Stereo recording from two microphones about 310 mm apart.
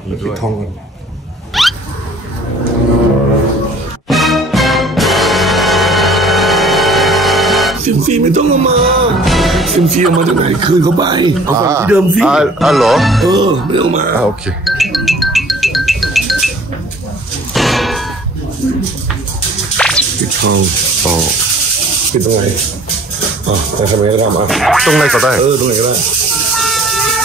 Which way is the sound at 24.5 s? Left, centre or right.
Centre.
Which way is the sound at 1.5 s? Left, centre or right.
Centre.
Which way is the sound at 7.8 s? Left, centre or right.
Right.